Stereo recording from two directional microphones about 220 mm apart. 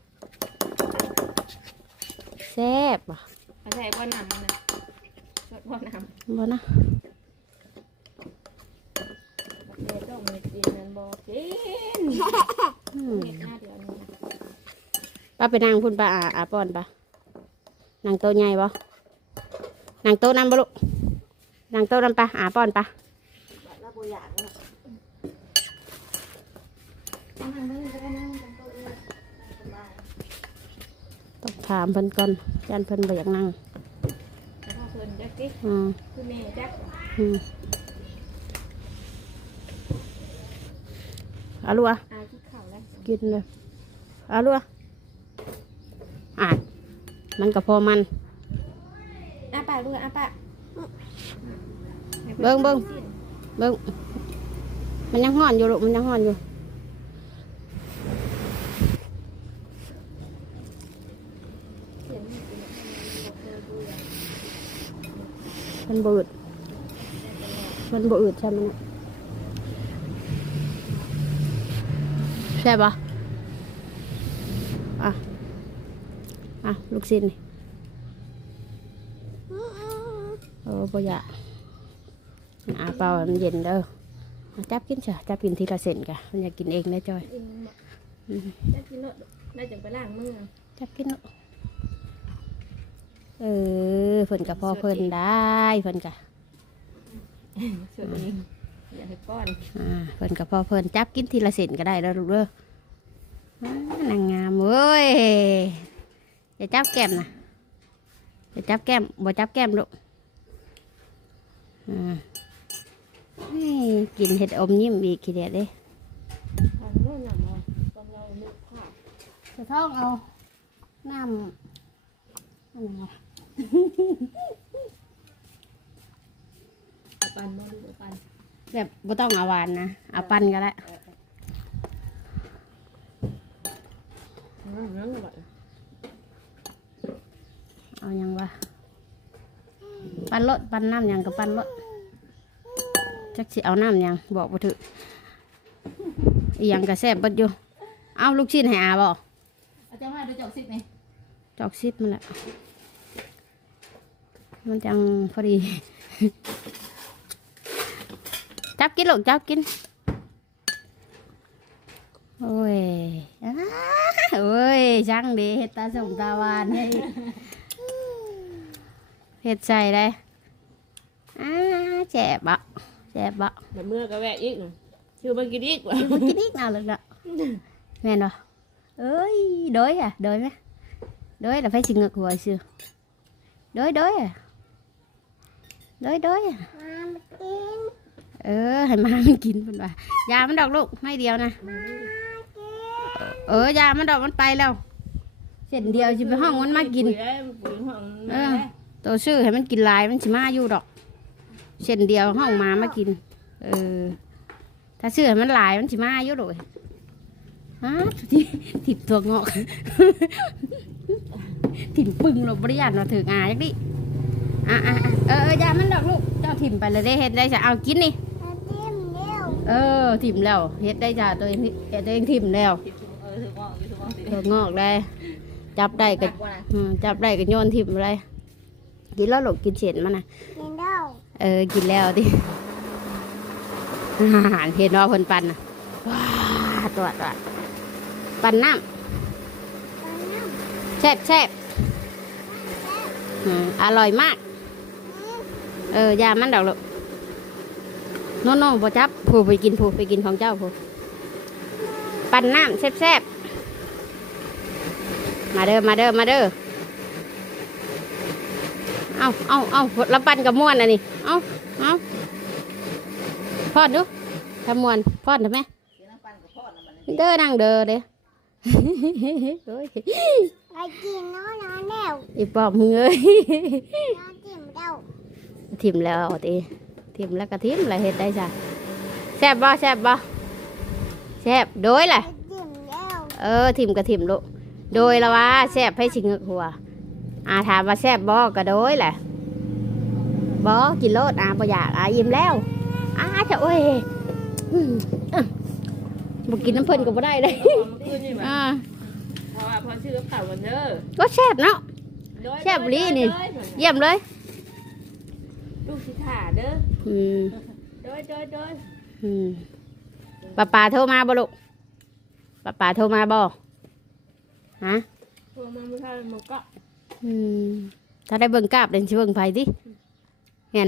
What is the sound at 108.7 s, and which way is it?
Speech, 40° left (ahead or behind).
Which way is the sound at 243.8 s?
20° left (ahead or behind).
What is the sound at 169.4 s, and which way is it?
Speech, 55° left (ahead or behind).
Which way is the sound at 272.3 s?
10° right (ahead or behind).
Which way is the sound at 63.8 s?
40° right (ahead or behind).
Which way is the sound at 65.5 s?
35° right (ahead or behind).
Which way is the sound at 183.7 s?
55° left (ahead or behind).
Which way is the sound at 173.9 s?
25° right (ahead or behind).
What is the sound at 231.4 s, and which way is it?
Speech, 35° left (ahead or behind).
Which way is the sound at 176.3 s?
50° left (ahead or behind).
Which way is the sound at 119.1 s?
40° left (ahead or behind).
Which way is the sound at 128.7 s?
35° left (ahead or behind).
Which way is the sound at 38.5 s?
40° right (ahead or behind).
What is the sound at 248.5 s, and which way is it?
Speech, 45° left (ahead or behind).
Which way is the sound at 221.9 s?
40° left (ahead or behind).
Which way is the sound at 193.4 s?
45° left (ahead or behind).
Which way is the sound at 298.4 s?
Centre (ahead or behind).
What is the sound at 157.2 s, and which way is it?
Rub, 5° left (ahead or behind).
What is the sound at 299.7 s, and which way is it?
Speech, 40° right (ahead or behind).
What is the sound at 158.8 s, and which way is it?
Speech, 50° left (ahead or behind).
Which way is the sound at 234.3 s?
40° left (ahead or behind).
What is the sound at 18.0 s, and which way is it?
Speech, 25° right (ahead or behind).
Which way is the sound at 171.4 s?
55° left (ahead or behind).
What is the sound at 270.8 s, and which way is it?
Speech, centre (ahead or behind).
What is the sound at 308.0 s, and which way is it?
Speech, 35° right (ahead or behind).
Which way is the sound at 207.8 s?
55° left (ahead or behind).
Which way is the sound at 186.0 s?
55° left (ahead or behind).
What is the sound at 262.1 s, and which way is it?
Vehicle, 45° left (ahead or behind).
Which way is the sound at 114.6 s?
30° left (ahead or behind).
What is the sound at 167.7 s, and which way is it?
Babbling, 25° right (ahead or behind).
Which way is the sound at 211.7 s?
50° left (ahead or behind).